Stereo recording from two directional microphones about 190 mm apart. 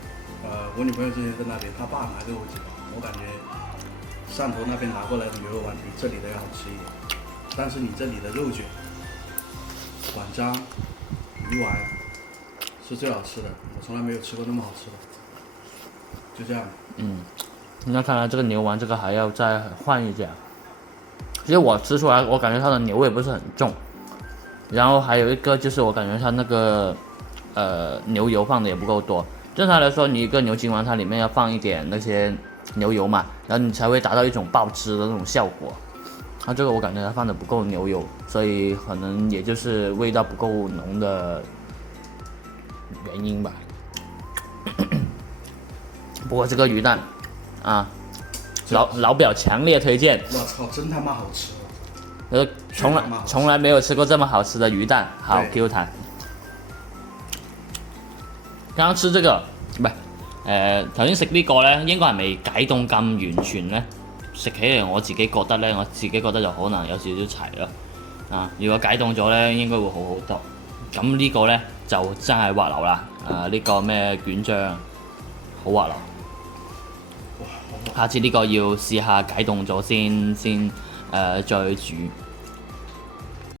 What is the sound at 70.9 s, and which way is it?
Speech, 35° right (ahead or behind).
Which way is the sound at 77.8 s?
30° right (ahead or behind).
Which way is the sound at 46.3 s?
20° right (ahead or behind).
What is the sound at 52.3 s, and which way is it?
Speech, 25° right (ahead or behind).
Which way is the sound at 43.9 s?
15° right (ahead or behind).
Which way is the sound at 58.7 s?
25° right (ahead or behind).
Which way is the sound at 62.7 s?
30° right (ahead or behind).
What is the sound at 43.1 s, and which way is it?
Speech, 25° right (ahead or behind).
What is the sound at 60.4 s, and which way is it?
Speech, 35° right (ahead or behind).